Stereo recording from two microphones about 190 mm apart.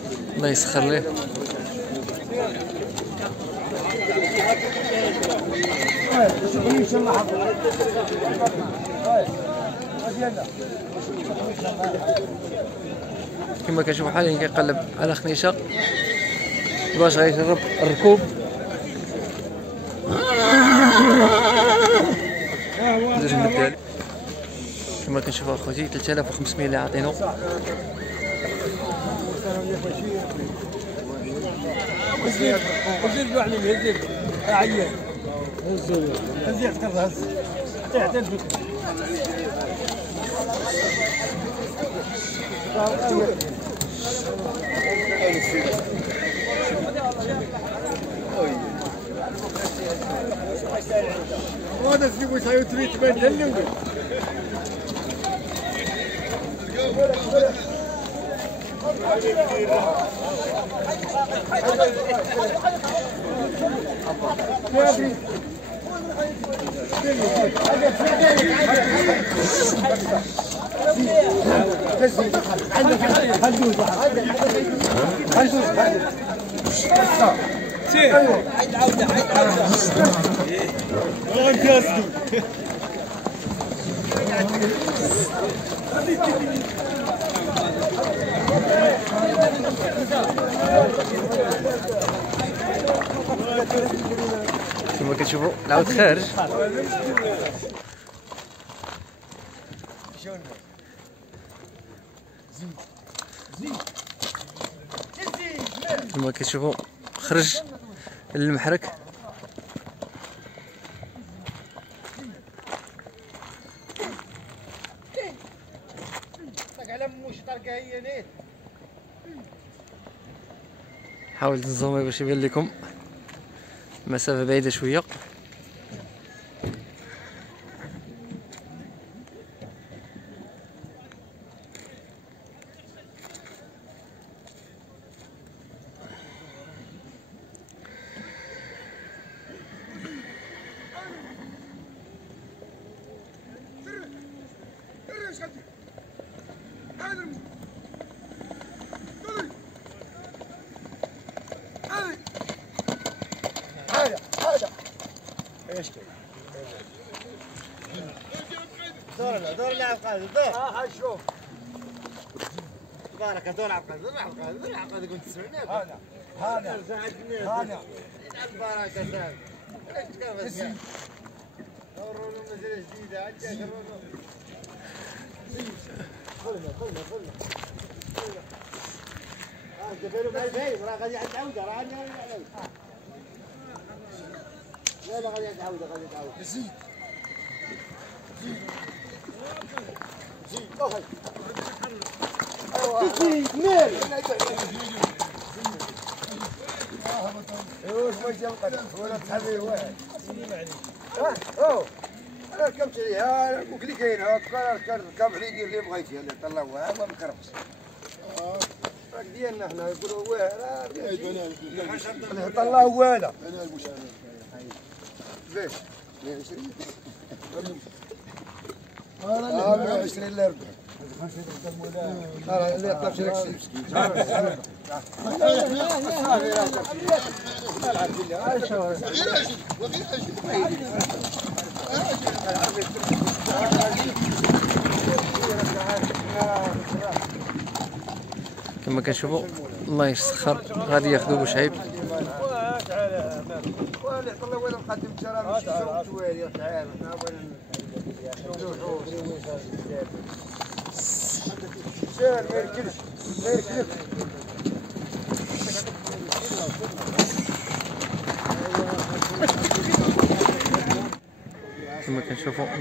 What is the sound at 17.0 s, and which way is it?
Speech, 10° right (ahead or behind).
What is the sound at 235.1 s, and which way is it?
Clip-clop, 25° left (ahead or behind).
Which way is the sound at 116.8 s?
50° right (ahead or behind).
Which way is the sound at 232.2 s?
5° right (ahead or behind).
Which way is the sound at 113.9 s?
5° left (ahead or behind).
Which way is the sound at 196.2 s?
5° left (ahead or behind).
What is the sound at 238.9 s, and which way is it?
Speech, 5° right (ahead or behind).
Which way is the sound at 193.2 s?
Centre (ahead or behind).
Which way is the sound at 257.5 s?
30° right (ahead or behind).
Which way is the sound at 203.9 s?
5° left (ahead or behind).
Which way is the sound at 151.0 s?
Centre (ahead or behind).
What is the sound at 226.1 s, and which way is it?
Speech, 5° right (ahead or behind).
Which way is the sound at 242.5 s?
5° right (ahead or behind).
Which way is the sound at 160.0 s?
45° right (ahead or behind).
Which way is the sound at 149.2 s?
Centre (ahead or behind).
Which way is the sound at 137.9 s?
50° left (ahead or behind).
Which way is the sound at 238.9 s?
5° right (ahead or behind).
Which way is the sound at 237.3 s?
30° right (ahead or behind).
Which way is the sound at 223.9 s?
25° right (ahead or behind).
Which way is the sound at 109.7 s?
5° left (ahead or behind).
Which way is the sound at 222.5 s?
10° right (ahead or behind).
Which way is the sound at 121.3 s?
5° right (ahead or behind).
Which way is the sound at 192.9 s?
20° right (ahead or behind).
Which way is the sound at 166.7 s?
60° right (ahead or behind).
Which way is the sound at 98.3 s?
Centre (ahead or behind).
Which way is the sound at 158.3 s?
60° right (ahead or behind).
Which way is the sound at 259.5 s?
30° left (ahead or behind).